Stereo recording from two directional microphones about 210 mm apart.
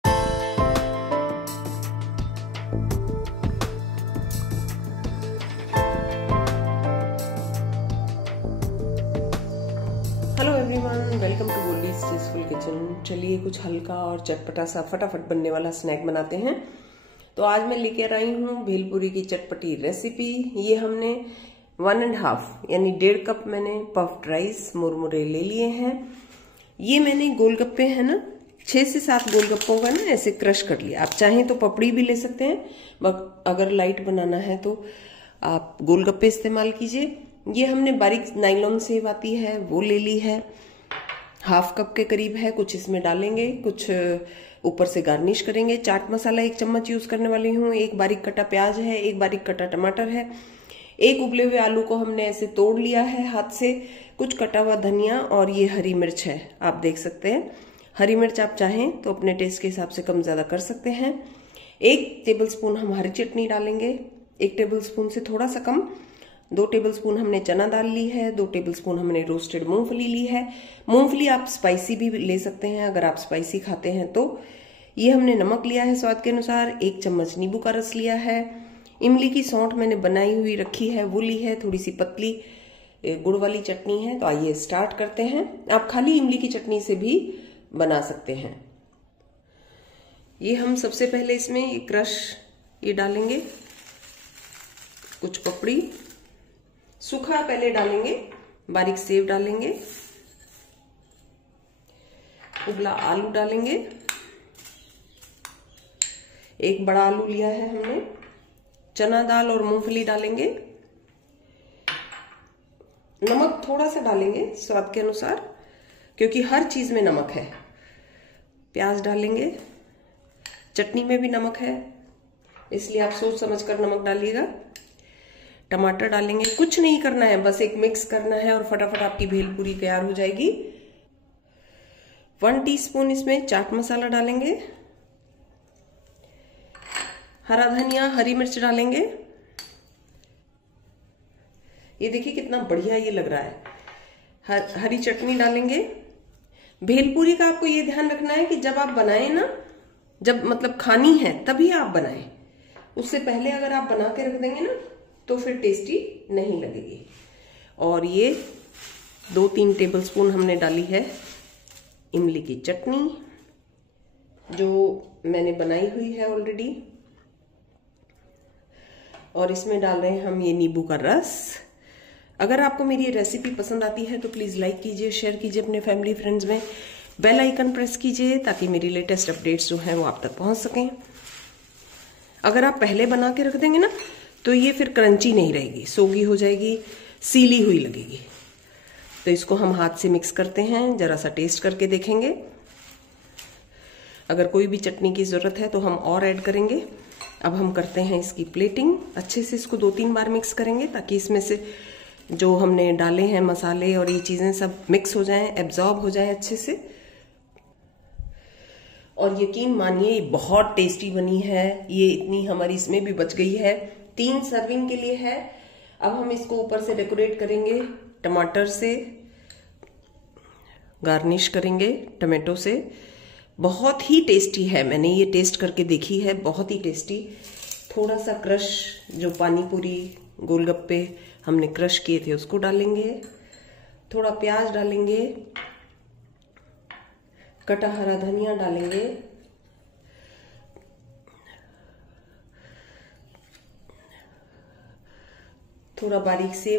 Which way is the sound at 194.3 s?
50° left (ahead or behind).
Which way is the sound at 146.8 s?
45° left (ahead or behind).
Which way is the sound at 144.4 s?
55° left (ahead or behind).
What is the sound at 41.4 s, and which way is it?
A woman's voice, 45° left (ahead or behind).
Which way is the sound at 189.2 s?
50° left (ahead or behind).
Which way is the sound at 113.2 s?
50° left (ahead or behind).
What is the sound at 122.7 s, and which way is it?
A woman's voice, 50° left (ahead or behind).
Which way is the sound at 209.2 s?
55° left (ahead or behind).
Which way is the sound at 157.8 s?
50° left (ahead or behind).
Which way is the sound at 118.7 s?
50° left (ahead or behind).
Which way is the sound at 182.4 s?
55° left (ahead or behind).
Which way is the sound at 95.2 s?
50° left (ahead or behind).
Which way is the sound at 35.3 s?
45° left (ahead or behind).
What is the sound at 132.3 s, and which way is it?
A woman's voice, 45° left (ahead or behind).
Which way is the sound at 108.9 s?
50° left (ahead or behind).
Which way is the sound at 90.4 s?
50° left (ahead or behind).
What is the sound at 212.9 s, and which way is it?
Speech, 45° left (ahead or behind).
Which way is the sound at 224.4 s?
50° left (ahead or behind).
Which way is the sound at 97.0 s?
50° left (ahead or behind).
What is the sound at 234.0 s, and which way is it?
Speech, 55° left (ahead or behind).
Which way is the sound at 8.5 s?
Centre (ahead or behind).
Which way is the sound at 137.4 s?
55° left (ahead or behind).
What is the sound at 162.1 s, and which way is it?
A woman's voice, 50° left (ahead or behind).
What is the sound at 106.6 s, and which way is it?
Speech, 55° left (ahead or behind).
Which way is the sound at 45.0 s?
40° left (ahead or behind).